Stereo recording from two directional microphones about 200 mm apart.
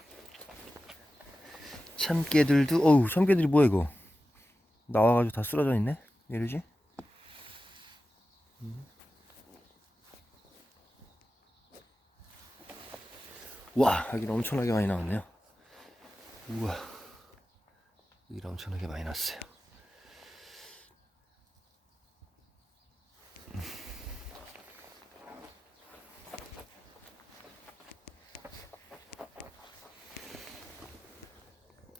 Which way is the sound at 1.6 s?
Centre (ahead or behind).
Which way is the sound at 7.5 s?
25° right (ahead or behind).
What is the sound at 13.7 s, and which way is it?
Speech, 5° left (ahead or behind).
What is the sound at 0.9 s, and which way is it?
Walk, centre (ahead or behind).